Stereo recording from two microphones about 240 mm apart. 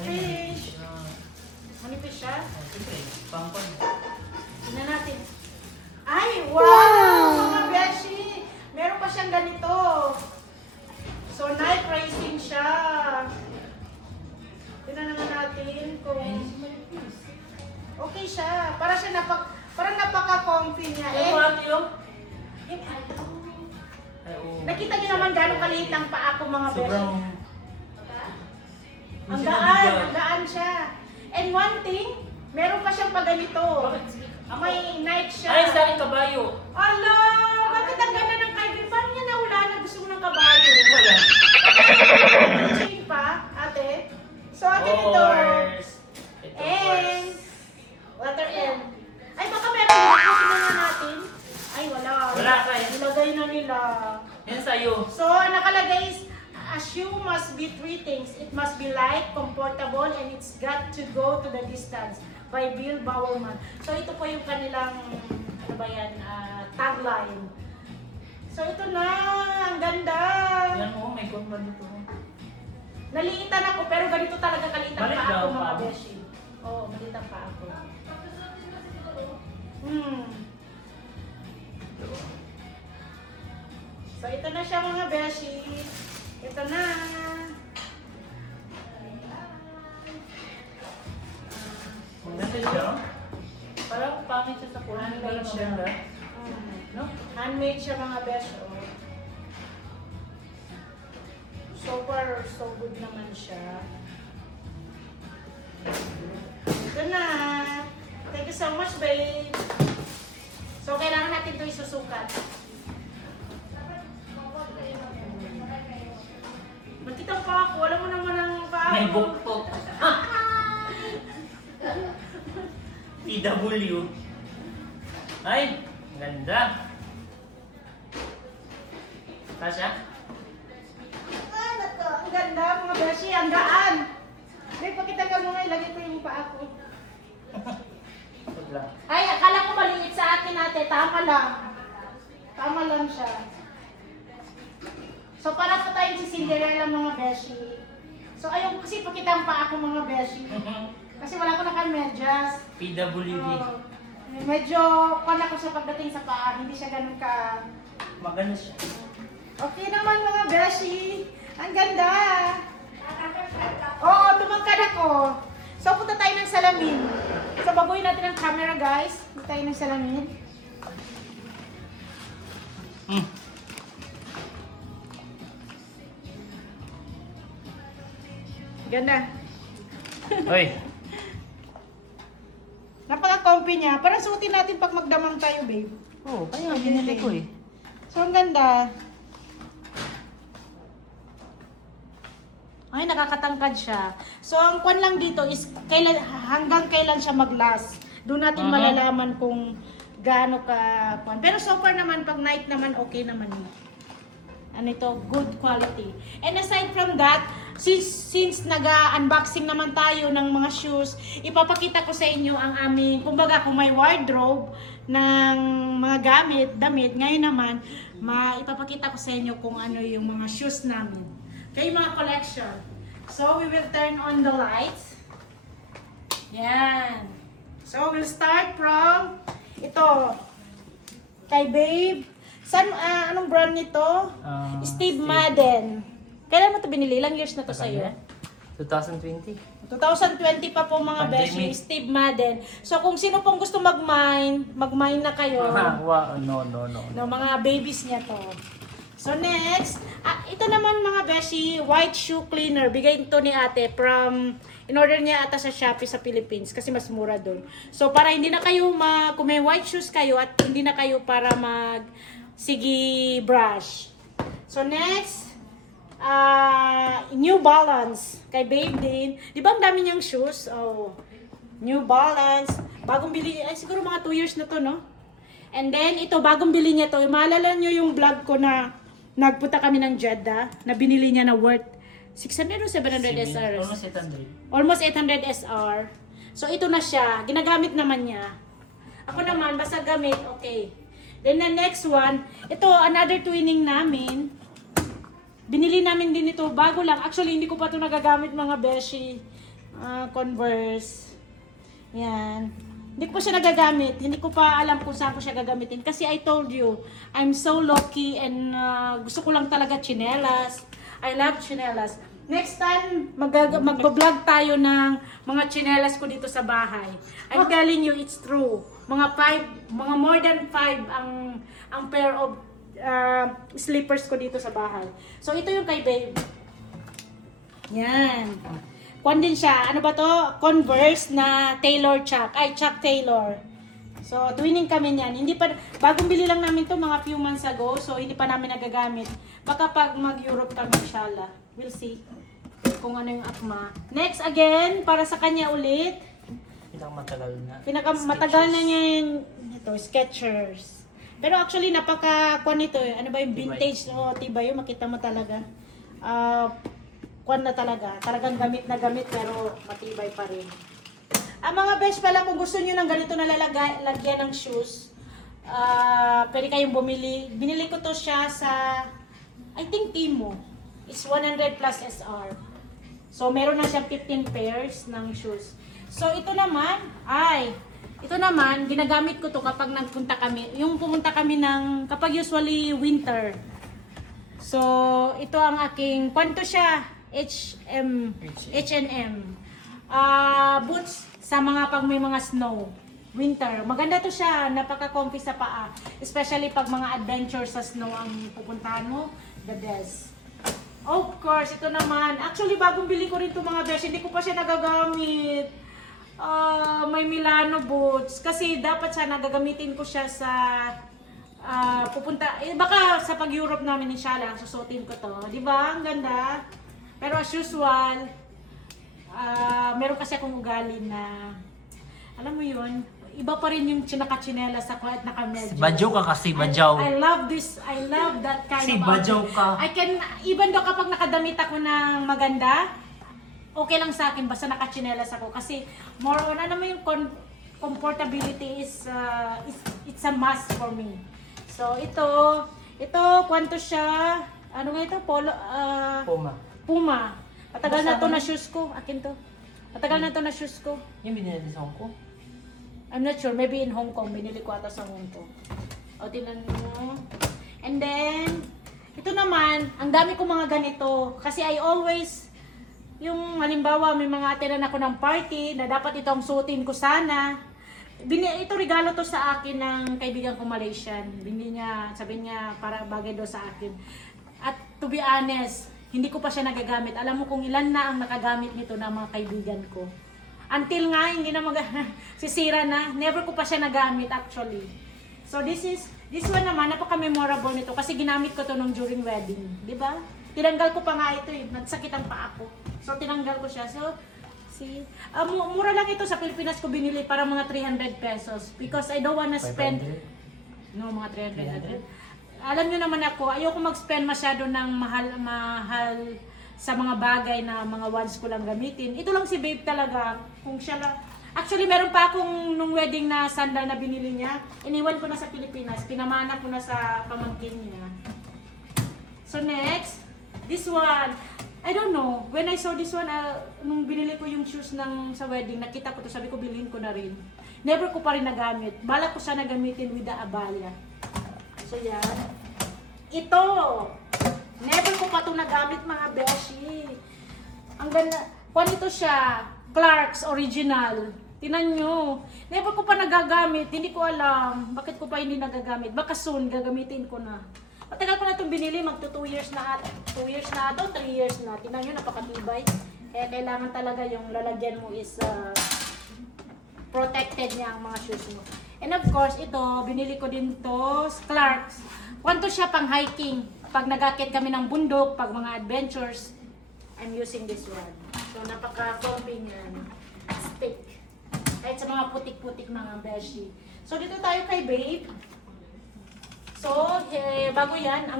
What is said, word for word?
Fish! Manipis siya? Oh, siyempre. Pangkon. Tingnan natin. Ay! Wow! wow! Mga beshi! Meron pa siyang ganito. So, night racing siya. Tingnan na natin kung okay siya. Para siya napak parang napaka-comfy niya. Eh, nakita niyo naman gano'ng kaliit ang paa ko mga beshi. Ang gaan, ang gaan siya. And one thing, meron pa siyang paganito. May night siya. Ay, sa akin kabayo. Ala, bakit ang ganda ng kaibig? Paano niya nawala na gusto mo ng kabayo? Wala. Chain pa, ate. So, ate dito. And, water end. Ay, baka meron dito. Kasi na natin. Ay, wala. Wala kayo. Nilagay na nila. Yan sa'yo. So, nakalagay is, a shoe must be three things. It must be light, comfortable, and it's got to go to the distance. By Bill Bowerman. So, ito po yung kanilang, ano ba yan, uh, tagline. So, ito na. Ang ganda. Yan mo, may gomba dito. Naliitan ako, pero ganito talaga kaliitan pa ako, mga beshi. Oo, maliitan pa ako. Hmm. So, ito na siya, mga beshi. Ito na. Maganda siya. Parang pangit siya sa kulay. Handmade siya. No? Handmade siya mga besh. Oh. So far, so good naman siya. Ito na. Thank you so much, babe. So, kailangan natin ito isusukat. Magkita pa ako. Alam mo naman ang pa. May buktok. P W. Ay, ganda. Kasya? Ang ganda mga beshi. Ang gaan. May pakita ka muna. Ilagay ko yung paa ko. Ay, akala ko maliit sa akin ate. Tama lang. Tama lang siya. So, para po tayong si Cinderella mga beshi. So, ayaw kasi pakita ang paa ko mga beshi. Kasi wala ko na kang medyas. P W D. Oh. Medyo kon ako sa pagdating sa paa, hindi siya ganun ka... Maganda siya. Okay naman mga beshi. Ang ganda. Oo, tumangkad ako. So, punta tayo ng salamin. So, baguhin natin ang camera, guys. Punta tayo ng salamin. Mm. Ganda. Hoy. Napaka-comfy niya. Parang suotin natin pag magdamang tayo, babe. Oo, oh, kaya nga binili ko eh. So, ang ganda. Ay, nakakatangkad siya. So, ang kwan lang dito is kailan, hanggang kailan siya mag-last. Doon natin uh-huh. malalaman kung gaano ka kwan. Pero so far naman, pag night naman, okay naman yun. Ano ito? Good quality. And aside from that, since, since nag-unboxing naman tayo ng mga shoes, ipapakita ko sa inyo ang aming, kumbaga kung may wardrobe ng mga gamit, damit, ngayon naman, maipapakita ko sa inyo kung ano yung mga shoes namin. Okay, mga collection. So, we will turn on the lights. Yan. So, we'll start from ito. Kay Babe. San, uh, anong brand nito? Uh, Steve, Steve Madden. Kailan mo ito binili? Ilang years na to sa'yo? twenty twenty. twenty twenty pa po mga beshi. Steve Madden. So, kung sino pong gusto mag-mine, mag-mine na kayo. Uh, wow. No, no, no. No, mga babies niya to. So next, ah, ito naman mga beshi, white shoe cleaner. Bigay ito ni ate from, in-order niya ata sa Shopee sa Philippines kasi mas mura doon. So para hindi na kayo, ma, kung may white shoes kayo at hindi na kayo para mag, sige, brush. So next, uh, New Balance. Kay Babe din. Di ba ang dami niyang shoes? Oh, New Balance. Bagong bili, ay siguro mga two years na to, no? And then, ito, bagong bili niya to. Maalala niyo yung vlog ko na nagpunta kami ng Jeddah, na binili niya na worth six hundred or seven hundred S R? Almost eight hundred. Almost eight hundred S R. So, ito na siya. Ginagamit naman niya. Ako naman, basta gamit, okay. Then, the next one, ito, another twinning namin. Binili namin din ito, bago lang. Actually, hindi ko pa ito nagagamit mga beshi. Uh, Converse. Yan. Hindi ko siya nagagamit. Hindi ko pa alam kung saan ko siya gagamitin. Kasi I told you, I'm so lucky and uh, gusto ko lang talaga chinelas. I love chinelas. Next time, mag magbablog tayo ng mga chinelas ko dito sa bahay. I'm oh. telling you, it's true. Mga five, mga more than five ang, ang pair of uh, slippers ko dito sa bahay. So, ito yung kay babe. Yan. Kwan din siya. Ano ba to? Converse na Taylor Chuck. Ay, Chuck Taylor. So, twinning kami niyan. Hindi pa, bagong bili lang namin to mga few months ago. So, hindi pa namin nagagamit. Baka pag mag-Europe kami, inshallah. We'll see kung ano yung akma. Next, again, para sa kanya ulit. Pinakamatagal na. Pinakamatagal na niya yung ito, Skechers. Pero actually, napaka, kwan ito eh. Ano ba yung vintage? O, oh, tiba yun. Makita mo talaga. Ah, uh, kwan na talaga. Talagang gamit na gamit pero matibay pa rin. Ang mga besh pala, kung gusto nyo ng ganito na lalagay, lagyan ng shoes, uh, pwede kayong bumili. Binili ko to siya sa, I think, Timo. It's one hundred plus S R. So, meron na siyang fifteen pairs ng shoes. So, ito naman, ay, ito naman, ginagamit ko to kapag nagpunta kami. Yung pumunta kami ng, kapag usually winter. So, ito ang aking, kwanto siya? H M, H and M. Uh, boots sa mga pag may mga snow, winter. Maganda to siya, napaka-comfy sa paa. Especially pag mga adventure sa snow ang pupuntahan mo, the best. Of course, ito naman. Actually, bagong bili ko rin itong mga besh. Hindi ko pa siya nagagamit. Uh, may Milano boots. Kasi dapat siya, nagagamitin ko siya sa uh, pupunta. Eh, baka sa pag-Europe namin, inshallah, susutin ko to. Diba? Ang ganda. Pero as usual, uh, meron kasi akong ugali na, alam mo yun, iba pa rin yung chinaka-chinela sa kahit naka-medyo. Si Badyaw ka kasi, Badyaw. I, I love this, I love that kind si of Badyaw ka. I can, even though kapag nakadamit ako ng maganda, okay lang sa akin, basta naka-chinelas ako. Kasi more on, ano mo yung comfortability is, uh, is, it's a must for me. So ito, ito, kwanto siya, ano nga ito, polo, uh, Puma. Puma. Matagal na to na shoes ko. Akin to. Matagal na to na shoes ko. Yung binili sa Hong Kong? I'm not sure. Maybe in Hong Kong. Binili ko ata sa Hong Kong. O, tinan mo. And then, ito naman, ang dami ko mga ganito. Kasi I always, yung halimbawa, may mga atinan ako ng party na dapat ito ang suotin ko sana. Bini, ito regalo to sa akin ng kaibigan ko Malaysian. Bini niya, sabi niya, para bagay do sa akin. At to be honest, hindi ko pa siya nagagamit. Alam mo kung ilan na ang nakagamit nito ng mga kaibigan ko. Until nga, hindi na mag sisira na. Never ko pa siya nagamit actually. So this is, this one naman, napaka-memorable nito kasi ginamit ko to nung during wedding. Diba? Tinanggal ko pa nga ito eh. Nagsakit ang paa ko. So tinanggal ko siya. So, see, uh, mura lang ito sa Pilipinas ko binili para mga three hundred pesos. Because I don't wanna spend, no, mga three hundred. Alam nyo naman ako, ayoko mag-spend masyado ng mahal-mahal sa mga bagay na mga once ko lang gamitin. Ito lang si babe talaga. Kung siya lang. Actually, meron pa akong nung wedding na sandal na binili niya. Iniwan ko na sa Pilipinas. Pinamana ko na sa pamangkin niya. So next, this one. I don't know. When I saw this one, uh, nung binili ko yung shoes ng sa wedding, nakita ko to, sabi ko bilhin ko na rin. Never ko pa rin nagamit. Balak ko siya nagamitin with the abaya. So yan. Ito. Never ko pa ito nagamit mga beshi. Ang ganda. Kwan ito siya. Clarks original. Tinan nyo. Never ko pa nagagamit. Hindi ko alam. Bakit ko pa hindi nagagamit. Baka soon gagamitin ko na. Matagal ko na itong binili. Magto two years na ata. two years na ata. three years na. Tinan nyo. Napakatibay. Kaya kailangan talaga yung lalagyan mo is uh, protected niya ang mga shoes mo. And of course, ito, binili ko din to, Clarks. Kwanto siya pang hiking. Pag nag-akit kami ng bundok, pag mga adventures, I'm using this one. So, napaka-comfy niyan. Stick. Kahit sa mga putik-putik mga beshi. So, dito tayo kay babe. So, eh, bago yan,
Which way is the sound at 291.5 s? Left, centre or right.
Left.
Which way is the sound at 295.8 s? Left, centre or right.
Left.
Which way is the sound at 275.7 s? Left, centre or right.
Left.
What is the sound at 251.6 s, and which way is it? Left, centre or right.
Speech, left.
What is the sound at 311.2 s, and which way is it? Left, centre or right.
A woman's voice, centre.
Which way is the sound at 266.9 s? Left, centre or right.
Left.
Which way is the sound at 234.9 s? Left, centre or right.
Centre.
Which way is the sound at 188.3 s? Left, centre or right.
Left.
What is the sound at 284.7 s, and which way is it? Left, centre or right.
A woman's voice, left.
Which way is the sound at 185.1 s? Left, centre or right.
Left.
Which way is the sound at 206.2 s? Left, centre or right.
Left.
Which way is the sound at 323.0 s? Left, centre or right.
Centre.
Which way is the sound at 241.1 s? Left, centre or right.
Centre.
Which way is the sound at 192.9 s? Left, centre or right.
Centre.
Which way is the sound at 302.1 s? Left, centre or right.
Left.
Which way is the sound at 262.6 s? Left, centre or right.
Left.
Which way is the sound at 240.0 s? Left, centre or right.
Centre.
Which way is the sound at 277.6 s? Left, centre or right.
Left.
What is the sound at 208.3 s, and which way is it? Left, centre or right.
A woman's voice, centre.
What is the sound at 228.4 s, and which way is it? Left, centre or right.
A woman's voice, left.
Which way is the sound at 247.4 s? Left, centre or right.
Left.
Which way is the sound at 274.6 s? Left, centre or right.
Left.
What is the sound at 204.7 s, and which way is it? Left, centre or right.
A woman's voice, left.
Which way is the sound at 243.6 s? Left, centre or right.
Centre.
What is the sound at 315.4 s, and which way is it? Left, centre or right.
A woman's voice, centre.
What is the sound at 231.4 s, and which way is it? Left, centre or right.
A woman's voice, centre.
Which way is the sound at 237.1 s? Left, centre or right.
Centre.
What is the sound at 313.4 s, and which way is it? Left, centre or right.
A woman's voice, centre.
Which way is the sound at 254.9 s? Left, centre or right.
Left.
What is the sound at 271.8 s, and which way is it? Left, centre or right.
A woman's voice, left.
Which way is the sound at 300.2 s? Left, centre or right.
Left.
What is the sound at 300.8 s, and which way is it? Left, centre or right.
Music, left.